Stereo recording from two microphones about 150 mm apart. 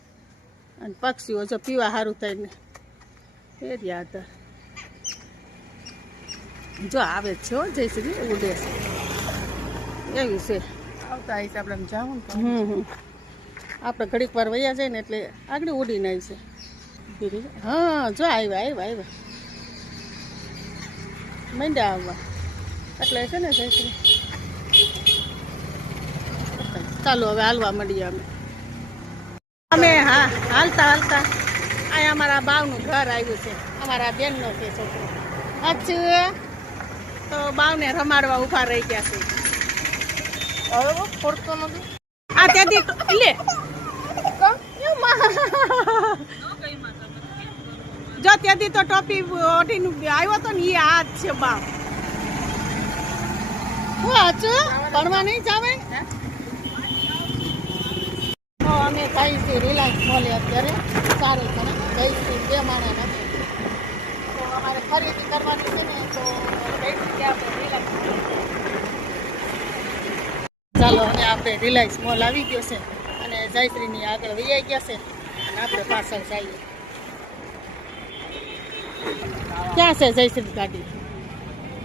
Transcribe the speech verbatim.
અને પક્ષીઓ જો પીવા સારું થઈને એ રહ્યા હતા. જો આવે છે હો જયશ્રી ઉડે છે એવી છે. આવતા આવીશ આપણે જાઉં ને હમ હમ આપણે ઘડીક વાર વયા જાય ને એટલે આગળ ઉડીને આવી છે. હા જો આવ્યા આવ્યા આવ્યા મંડ્યા આવવા એટલે છે ને જયશ્રી. ચાલો હવે હાલવા મળીએ અમે અમે હા હાલતા હાલતા અહીંયા અમારા બાવનું ઘર આવ્યું છે. અમારા બેનનો છે છોકરો. અચ્છા તો બાવને રમાડવા ઊભા રહી ગયા છે. હવે ફોડતો નથી આ ત્યાંથી લે જો ત્યાંથી તો ટોપી ઓઢીને આવ્યો તો ને એ આ જ છે બાવ. હું આચું ભણવા નહીં જાવે. અમે કઈ છે રિલાયન્સ મોલે અત્યારે સારું છે ને જઈશું બે માણા નથી તો અમારે ખરીદી કરવાની છે ને તો આપણે રિલાયન્સ. ચાલો હવે આપણે રિલાયન્સ મોલ આવી ગયો છે અને જયશ્રીની આગળ વૈયા ગયા છે અને આપણે પાછળ જઈએ. ક્યાં છે જયશ્રી ગાડી?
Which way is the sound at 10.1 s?
5° left (ahead or behind).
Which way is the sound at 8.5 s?
60° right (ahead or behind).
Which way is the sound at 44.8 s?
15° right (ahead or behind).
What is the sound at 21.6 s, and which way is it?
Speech, 5° left (ahead or behind).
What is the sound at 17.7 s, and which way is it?
A woman's voice, 5° left (ahead or behind).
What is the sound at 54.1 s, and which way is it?
Speech, centre (ahead or behind).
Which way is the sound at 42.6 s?
15° left (ahead or behind).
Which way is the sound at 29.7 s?
10° left (ahead or behind).